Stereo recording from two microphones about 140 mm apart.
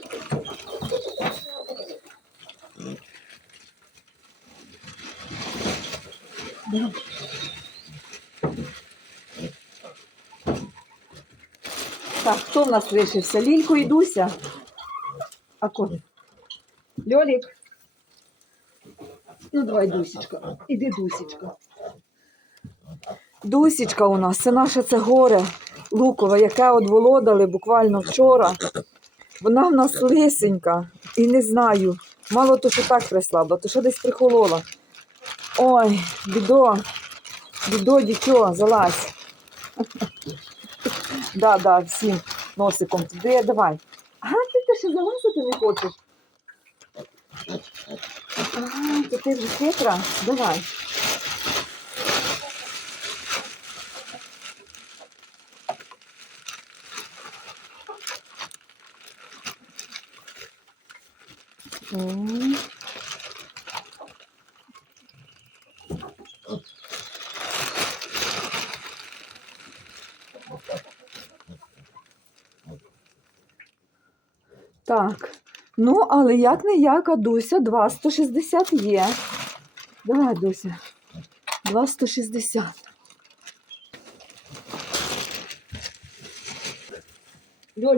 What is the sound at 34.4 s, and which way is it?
Speech, 30° right (ahead or behind).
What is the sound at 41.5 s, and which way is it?
Speech, 20° right (ahead or behind).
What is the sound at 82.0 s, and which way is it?
Speech, 60° right (ahead or behind).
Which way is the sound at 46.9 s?
40° left (ahead or behind).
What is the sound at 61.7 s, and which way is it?
Sewing machine, 15° left (ahead or behind).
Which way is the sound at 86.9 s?
60° left (ahead or behind).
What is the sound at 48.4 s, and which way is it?
Speech, 5° right (ahead or behind).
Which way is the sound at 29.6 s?
30° right (ahead or behind).